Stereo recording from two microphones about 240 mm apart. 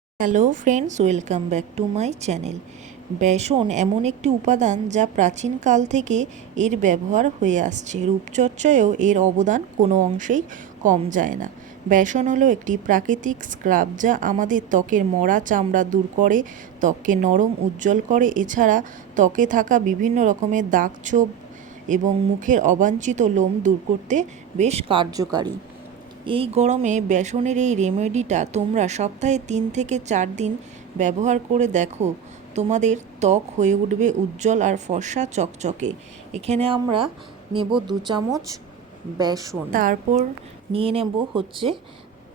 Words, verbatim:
Hello friends, welcome back to my channel. বেসন এমন একটি উপাদান যা প্রাচীনকাল থেকে এর ব্যবহার হয়ে আসছে। রূপচর্চায়ও এর অবদান কোনো অংশেই কম যায় না। বেসন হলো একটি প্রাকৃতিক স্ক্রাব যা আমাদের ত্বকের মরা চামড়া দূর করে, ত্বককে নরম উজ্জ্বল করে। এছাড়া ত্বকে থাকা বিভিন্ন রকমের দাগ ছোপ এবং মুখের অবাঞ্ছিত লোম দূর করতে বেশ কার্যকারী। এই গরমে বেসনের এই রেমেডিটা তোমরা সপ্তাহে তিন থেকে চার দিন ব্যবহার করে দেখো, তোমাদের ত্বক হয়ে উঠবে উজ্জ্বল আর ফর্সা চকচকে। এখানে আমরা নেব দু চামচ বেসন, তারপর নিয়ে নেব হচ্ছে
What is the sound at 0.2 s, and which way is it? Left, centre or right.
A woman's voice, right.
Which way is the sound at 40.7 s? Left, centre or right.
Right.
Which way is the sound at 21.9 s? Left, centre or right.
Right.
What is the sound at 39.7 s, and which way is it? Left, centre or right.
Speech, right.